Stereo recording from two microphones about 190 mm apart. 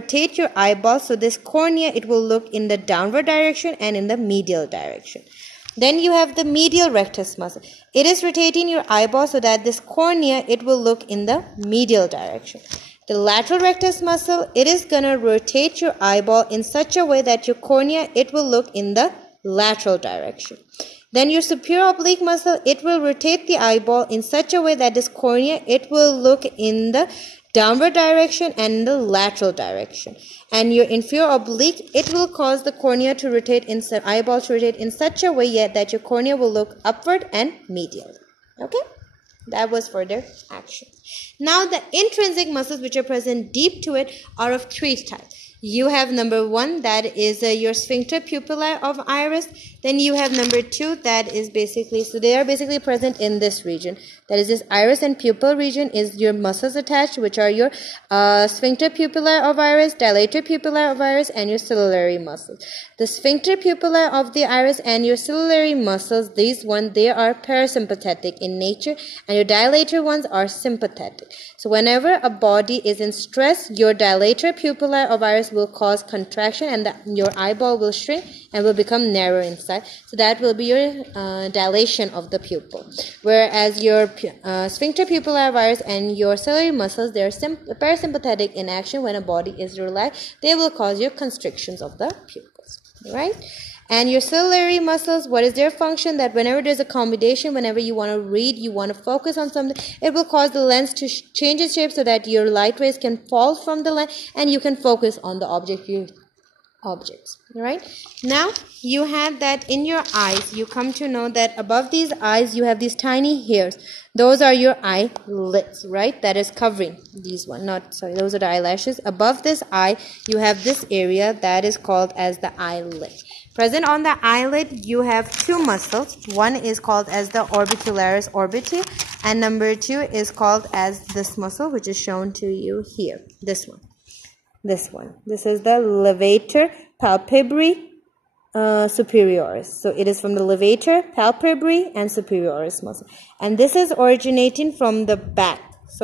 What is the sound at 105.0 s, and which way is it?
A woman's voice, 35° left (ahead or behind).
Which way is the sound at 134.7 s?
10° left (ahead or behind).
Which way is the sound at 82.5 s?
5° right (ahead or behind).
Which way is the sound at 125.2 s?
15° right (ahead or behind).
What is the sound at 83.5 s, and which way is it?
A woman's voice, centre (ahead or behind).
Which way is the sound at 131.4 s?
15° right (ahead or behind).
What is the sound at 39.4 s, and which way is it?
A woman's voice, 5° right (ahead or behind).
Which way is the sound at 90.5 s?
30° left (ahead or behind).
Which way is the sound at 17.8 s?
Centre (ahead or behind).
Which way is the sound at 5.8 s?
Centre (ahead or behind).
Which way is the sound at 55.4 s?
20° left (ahead or behind).